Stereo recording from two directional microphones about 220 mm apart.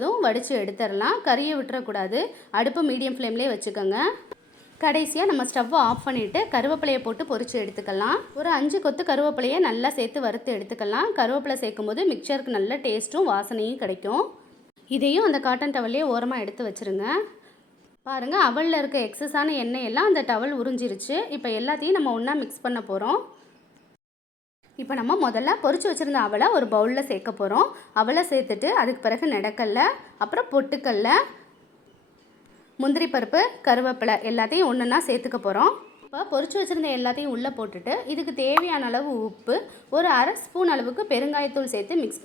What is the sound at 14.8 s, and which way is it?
A woman's voice, 30° left (ahead or behind).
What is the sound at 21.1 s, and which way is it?
A woman's voice, 10° left (ahead or behind).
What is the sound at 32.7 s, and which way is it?
A woman's voice, 10° left (ahead or behind).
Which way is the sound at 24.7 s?
10° left (ahead or behind).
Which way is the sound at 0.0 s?
5° left (ahead or behind).